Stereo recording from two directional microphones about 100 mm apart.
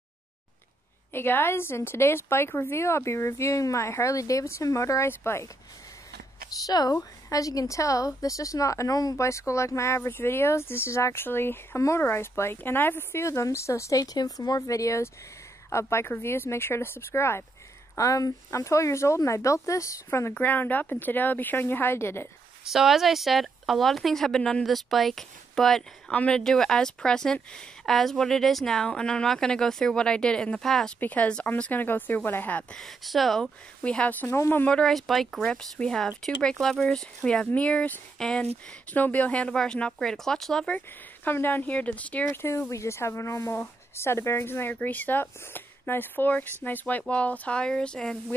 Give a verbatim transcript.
Hey guys, in today's bike review, I'll be reviewing my Harley Davidson motorized bike. So, as you can tell, this is not a normal bicycle like my average videos. This is actually a motorized bike, and I have a few of them, so stay tuned for more videos of bike reviews. Make sure to subscribe. Um, I'm twelve years old, and I built this from the ground up, and today I'll be showing you how I did it. So, as I said, a lot of things have been done to this bike, but I'm going to do it as present as what it is now, and I'm not going to go through what I did in the past because I'm just going to go through what I have. So, we have Sonoma motorized bike grips, we have two brake levers, we have mirrors, and snowmobile handlebars and upgraded clutch lever. Coming down here to the steer tube, we just have a normal set of bearings in there greased up. Nice forks, nice white wall tires, and wheel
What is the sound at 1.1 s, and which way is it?
A woman's voice, 20° left (ahead or behind).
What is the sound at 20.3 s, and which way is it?
A woman's voice, 20° left (ahead or behind).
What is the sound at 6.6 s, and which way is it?
A woman's voice, 40° left (ahead or behind).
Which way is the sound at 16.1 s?
25° left (ahead or behind).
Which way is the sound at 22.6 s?
5° right (ahead or behind).